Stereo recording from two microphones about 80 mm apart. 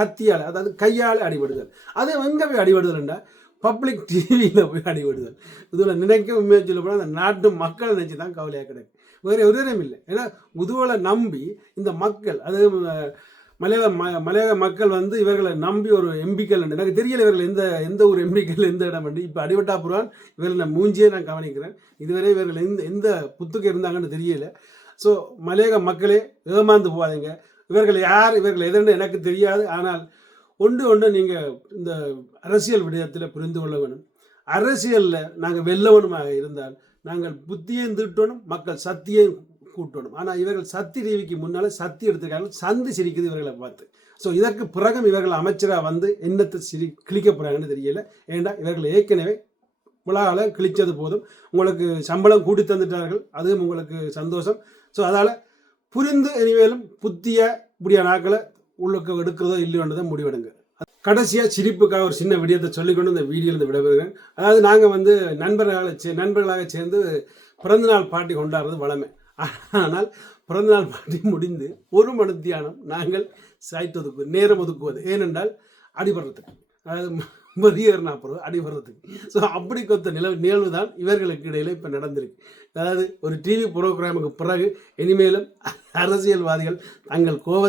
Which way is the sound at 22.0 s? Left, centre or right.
Right.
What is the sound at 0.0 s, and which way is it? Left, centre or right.
A man's voice, right.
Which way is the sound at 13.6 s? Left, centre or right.
Right.